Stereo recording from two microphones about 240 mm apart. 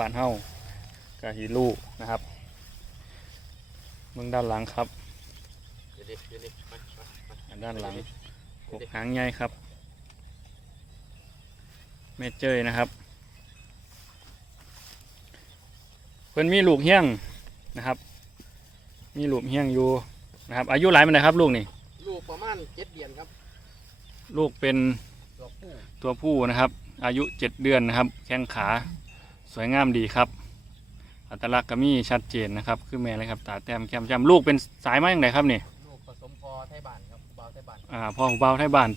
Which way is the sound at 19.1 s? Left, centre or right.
Centre.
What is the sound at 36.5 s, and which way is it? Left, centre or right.
Speech, centre.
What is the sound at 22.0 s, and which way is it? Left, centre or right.
Speech, centre.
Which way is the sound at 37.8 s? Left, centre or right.
Centre.